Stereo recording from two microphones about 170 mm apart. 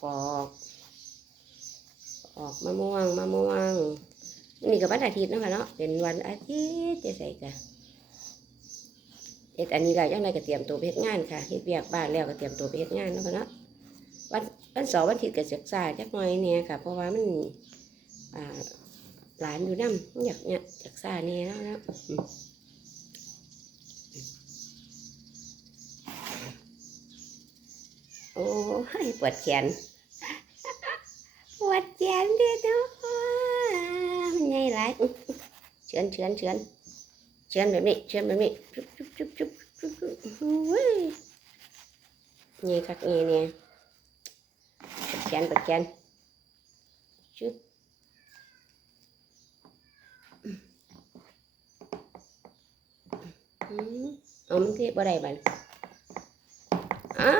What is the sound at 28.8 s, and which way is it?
Speech, 10° left (ahead or behind).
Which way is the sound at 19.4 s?
10° left (ahead or behind).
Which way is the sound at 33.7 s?
45° right (ahead or behind).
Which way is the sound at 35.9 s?
15° left (ahead or behind).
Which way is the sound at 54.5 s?
10° left (ahead or behind).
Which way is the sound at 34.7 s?
40° right (ahead or behind).